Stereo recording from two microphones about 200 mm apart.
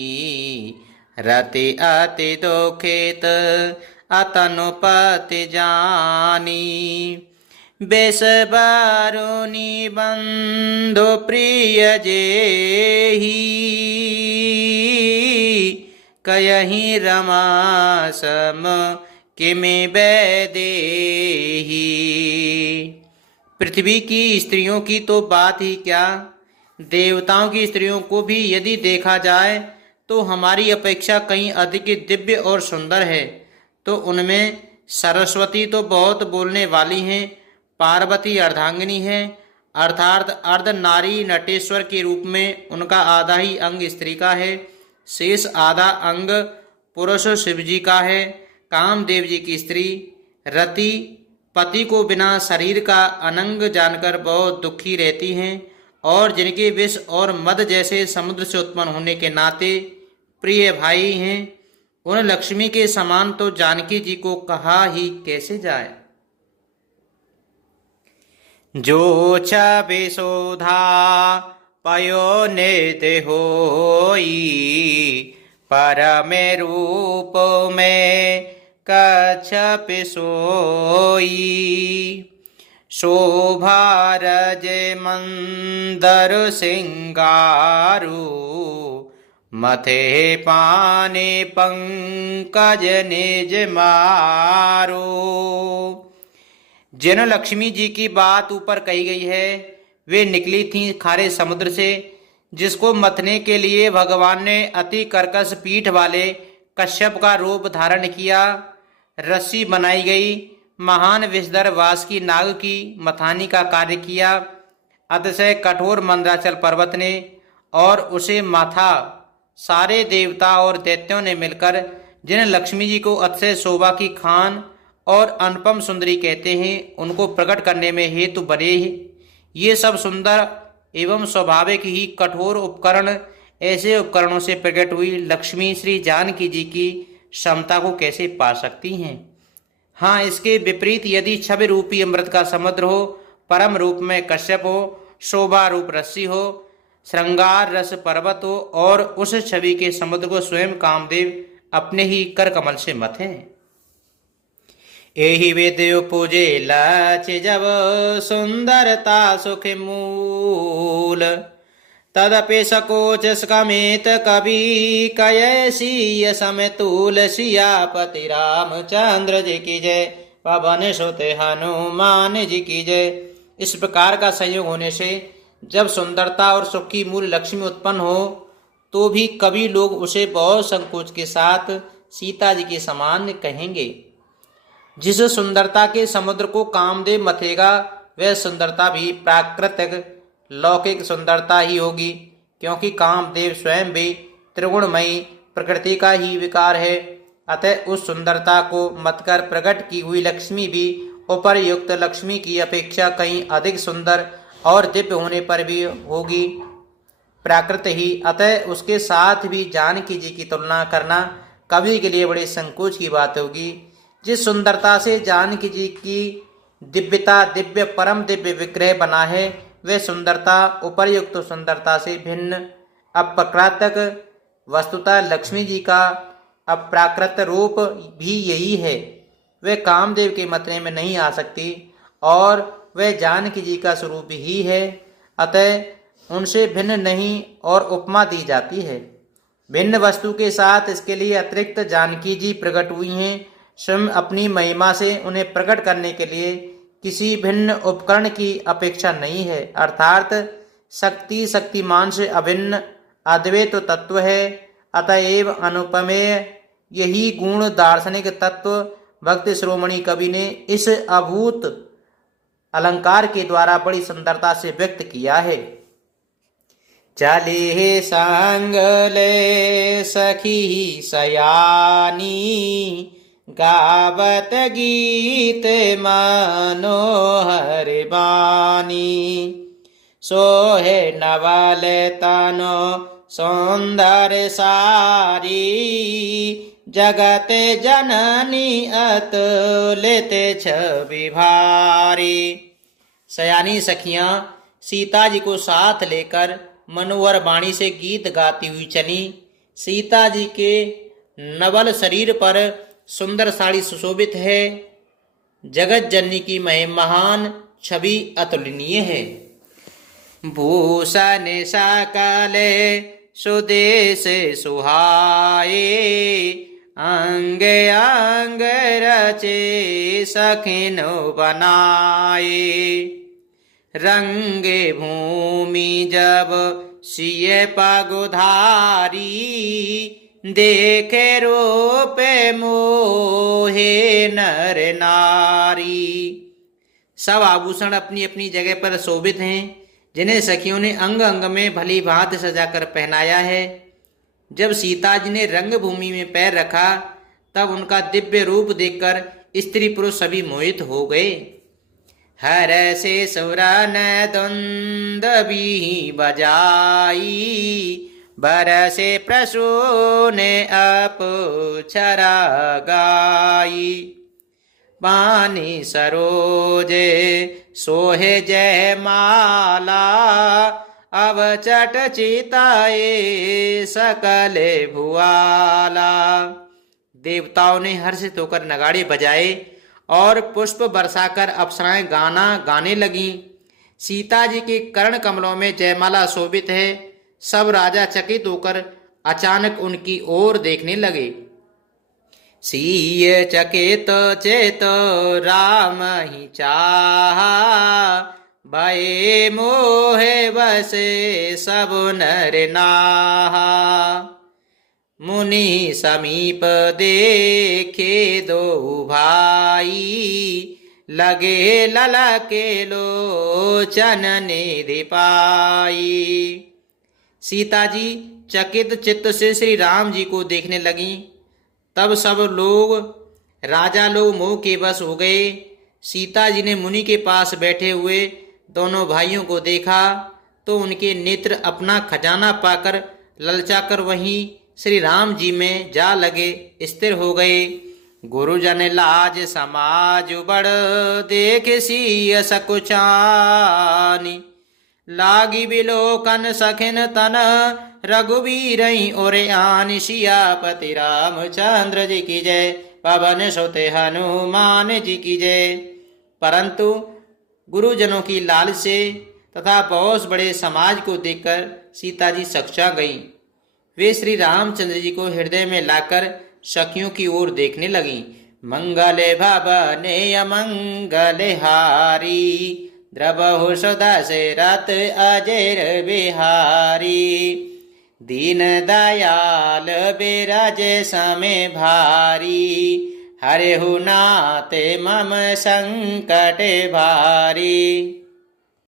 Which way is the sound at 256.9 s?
20° right (ahead or behind).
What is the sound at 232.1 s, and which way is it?
Mantra, 20° right (ahead or behind).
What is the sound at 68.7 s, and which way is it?
Speech, 55° right (ahead or behind).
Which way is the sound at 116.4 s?
55° right (ahead or behind).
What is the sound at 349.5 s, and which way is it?
Mantra, 50° right (ahead or behind).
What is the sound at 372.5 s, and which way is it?
Mantra, 50° right (ahead or behind).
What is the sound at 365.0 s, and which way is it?
Mantra, 45° right (ahead or behind).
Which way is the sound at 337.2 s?
45° right (ahead or behind).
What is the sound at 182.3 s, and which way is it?
Speech, 30° right (ahead or behind).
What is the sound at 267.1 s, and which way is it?
Mantra, 15° right (ahead or behind).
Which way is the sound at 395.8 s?
50° right (ahead or behind).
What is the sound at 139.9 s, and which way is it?
Speech, 45° right (ahead or behind).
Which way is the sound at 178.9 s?
35° right (ahead or behind).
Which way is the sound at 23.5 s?
55° right (ahead or behind).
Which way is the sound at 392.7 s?
50° right (ahead or behind).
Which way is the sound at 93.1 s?
45° right (ahead or behind).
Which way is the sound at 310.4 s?
50° right (ahead or behind).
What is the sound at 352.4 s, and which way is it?
Mantra, 45° right (ahead or behind).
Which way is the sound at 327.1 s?
50° right (ahead or behind).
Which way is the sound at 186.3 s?
25° right (ahead or behind).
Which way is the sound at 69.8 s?
55° right (ahead or behind).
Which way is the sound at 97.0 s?
55° right (ahead or behind).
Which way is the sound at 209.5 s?
15° right (ahead or behind).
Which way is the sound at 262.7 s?
15° right (ahead or behind).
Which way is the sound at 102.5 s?
55° right (ahead or behind).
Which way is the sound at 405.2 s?
50° right (ahead or behind).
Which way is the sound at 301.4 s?
40° right (ahead or behind).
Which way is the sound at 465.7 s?
45° right (ahead or behind).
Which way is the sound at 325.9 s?
50° right (ahead or behind).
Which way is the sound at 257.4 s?
15° right (ahead or behind).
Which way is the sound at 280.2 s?
30° right (ahead or behind).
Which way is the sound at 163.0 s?
40° right (ahead or behind).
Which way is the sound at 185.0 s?
25° right (ahead or behind).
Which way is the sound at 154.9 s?
40° right (ahead or behind).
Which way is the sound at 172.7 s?
30° right (ahead or behind).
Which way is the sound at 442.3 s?
50° right (ahead or behind).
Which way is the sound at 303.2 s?
40° right (ahead or behind).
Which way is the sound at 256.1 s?
15° right (ahead or behind).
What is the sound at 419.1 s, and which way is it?
Mantra, 50° right (ahead or behind).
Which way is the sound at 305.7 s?
40° right (ahead or behind).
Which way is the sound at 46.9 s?
60° right (ahead or behind).